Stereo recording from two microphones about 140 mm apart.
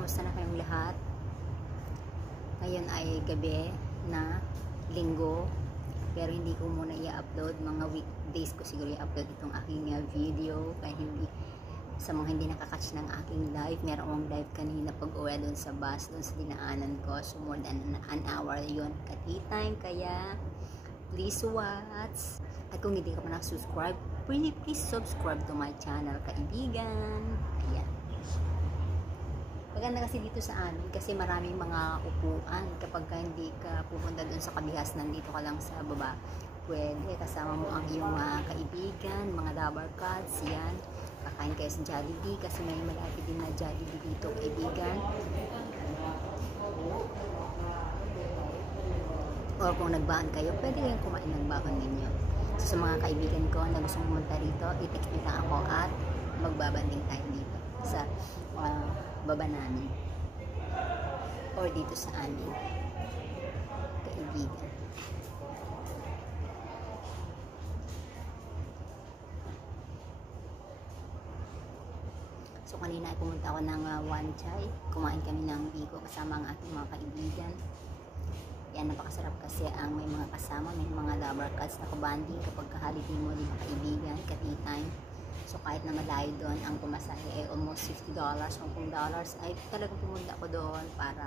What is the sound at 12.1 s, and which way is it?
A woman's voice, 20° left (ahead or behind).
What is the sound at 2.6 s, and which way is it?
A woman's voice, 20° left (ahead or behind).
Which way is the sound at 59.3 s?
20° left (ahead or behind).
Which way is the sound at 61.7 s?
20° left (ahead or behind).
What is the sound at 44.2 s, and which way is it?
A woman's voice, 20° left (ahead or behind).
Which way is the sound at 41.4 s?
20° left (ahead or behind).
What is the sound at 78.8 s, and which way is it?
A woman's voice, 20° left (ahead or behind).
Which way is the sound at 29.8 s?
20° left (ahead or behind).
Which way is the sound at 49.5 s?
20° left (ahead or behind).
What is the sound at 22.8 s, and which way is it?
A woman's voice, 20° left (ahead or behind).